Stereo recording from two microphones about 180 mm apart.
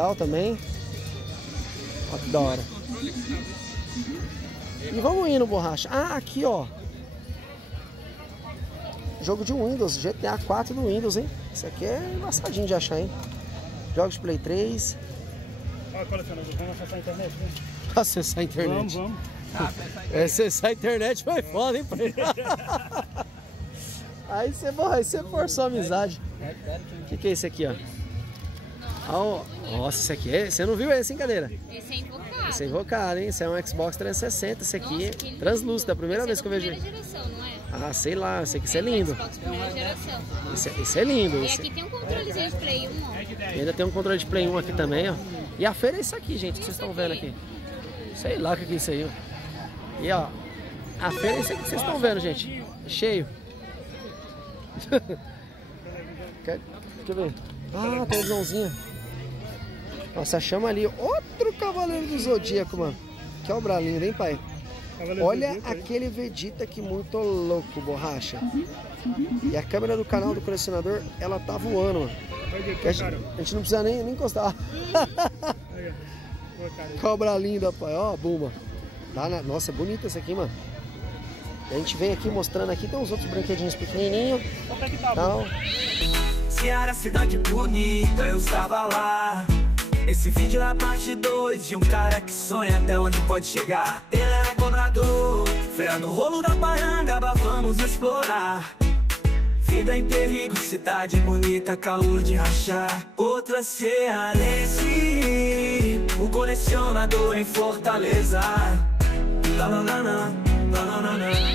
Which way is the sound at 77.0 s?
Centre (ahead or behind).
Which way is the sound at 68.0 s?
Centre (ahead or behind).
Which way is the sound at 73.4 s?
15° right (ahead or behind).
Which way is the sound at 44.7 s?
Centre (ahead or behind).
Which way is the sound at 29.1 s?
10° right (ahead or behind).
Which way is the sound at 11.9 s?
10° right (ahead or behind).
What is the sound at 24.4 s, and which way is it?
Speech, 20° right (ahead or behind).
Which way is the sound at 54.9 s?
5° right (ahead or behind).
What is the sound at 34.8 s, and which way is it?
Speech, 60° right (ahead or behind).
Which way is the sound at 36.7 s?
55° right (ahead or behind).